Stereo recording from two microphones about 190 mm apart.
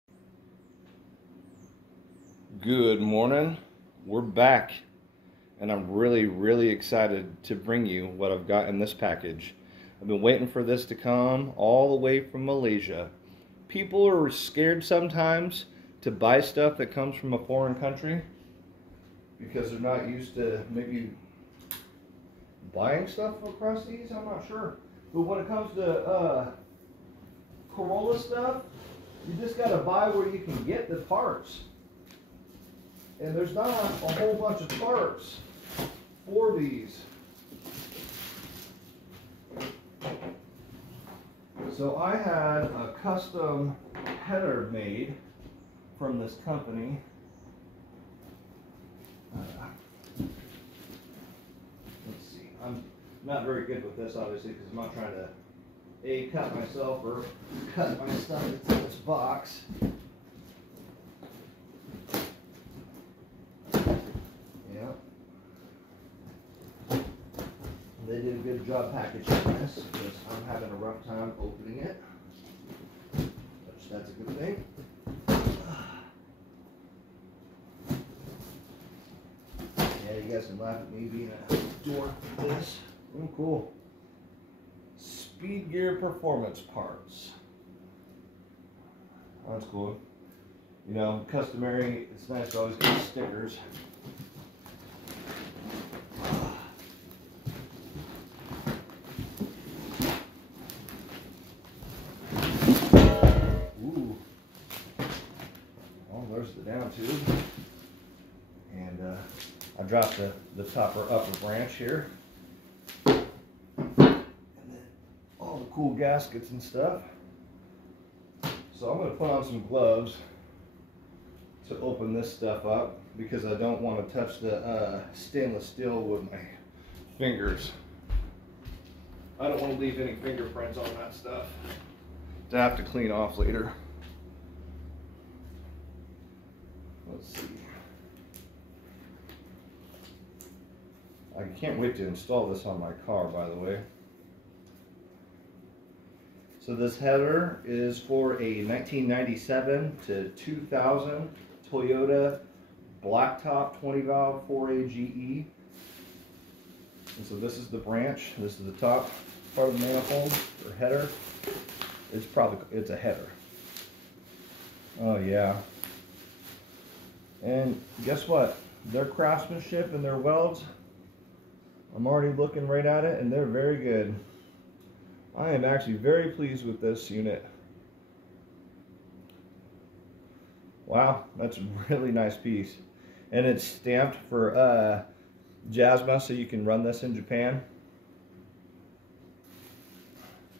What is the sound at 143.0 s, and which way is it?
Speech, 45° right (ahead or behind).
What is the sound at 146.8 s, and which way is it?
Speech, 55° right (ahead or behind).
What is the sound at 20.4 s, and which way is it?
Speech, 50° right (ahead or behind).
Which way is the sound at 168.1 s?
40° right (ahead or behind).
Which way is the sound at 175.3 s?
55° right (ahead or behind).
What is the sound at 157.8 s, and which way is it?
Speech, 60° right (ahead or behind).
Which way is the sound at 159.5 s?
40° right (ahead or behind).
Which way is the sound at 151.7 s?
55° right (ahead or behind).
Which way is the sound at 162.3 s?
60° right (ahead or behind).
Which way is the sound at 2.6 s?
25° right (ahead or behind).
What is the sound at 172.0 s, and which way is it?
Speech, 50° right (ahead or behind).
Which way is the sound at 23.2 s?
50° right (ahead or behind).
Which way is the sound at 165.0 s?
45° right (ahead or behind).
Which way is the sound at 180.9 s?
60° right (ahead or behind).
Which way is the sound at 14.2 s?
30° right (ahead or behind).